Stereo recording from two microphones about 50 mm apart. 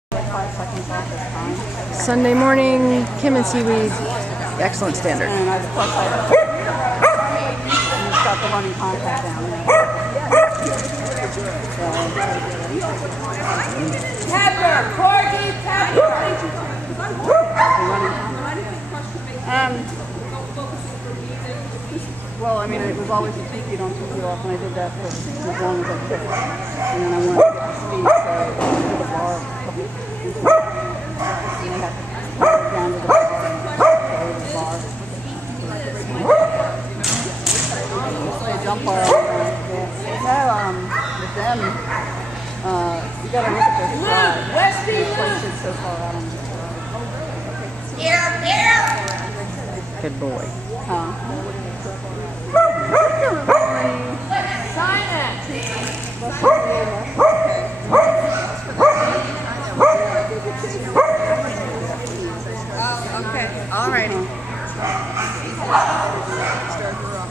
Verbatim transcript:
Sunday morning, Kim and Seaweed, excellent standard. And I plus I just got the running contact down. Pepper, Corgi, Pepper. Um. Well, I mean, it was always a two feet on two feet off, and I did that for as long as I could. And then I wanted to get the speed, so I did the bar a couple of feet. And I had to put it down to the bar and go to the bar. The jump bar. Yeah, um, with them, uh, you gotta look at their stride. They placed it so far out on the stride. Here, here! Good boy. Huh? Sign it! Oh, okay. All righty.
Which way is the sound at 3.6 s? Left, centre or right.
Left.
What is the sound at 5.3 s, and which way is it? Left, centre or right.
Speech, left.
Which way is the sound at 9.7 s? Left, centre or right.
Left.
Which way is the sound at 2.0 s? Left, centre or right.
Centre.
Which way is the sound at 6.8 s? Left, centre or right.
Left.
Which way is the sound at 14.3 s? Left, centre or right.
Left.